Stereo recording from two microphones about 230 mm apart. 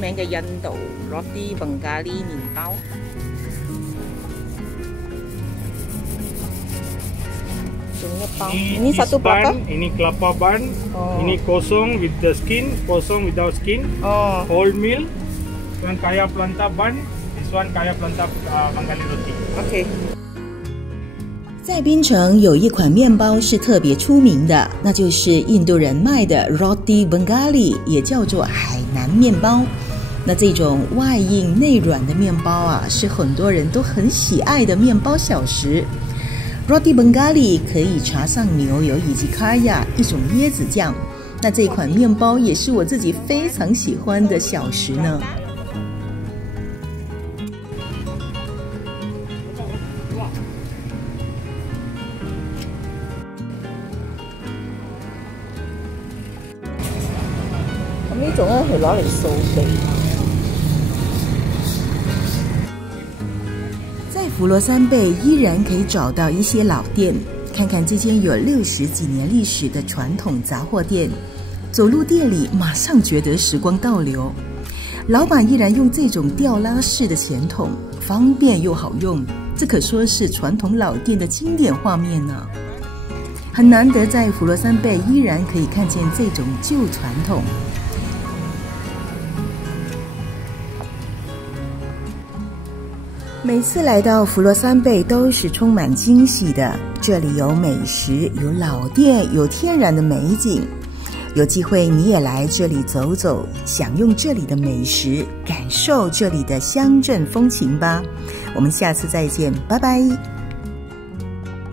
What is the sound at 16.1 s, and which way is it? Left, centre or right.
Speech, left.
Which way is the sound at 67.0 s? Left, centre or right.
Centre.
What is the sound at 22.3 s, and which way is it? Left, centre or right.
Speech, right.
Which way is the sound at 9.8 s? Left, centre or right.
Left.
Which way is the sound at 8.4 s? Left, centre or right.
Centre.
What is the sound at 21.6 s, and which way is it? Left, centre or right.
Speech, right.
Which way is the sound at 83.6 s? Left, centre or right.
Centre.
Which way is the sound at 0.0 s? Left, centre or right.
Centre.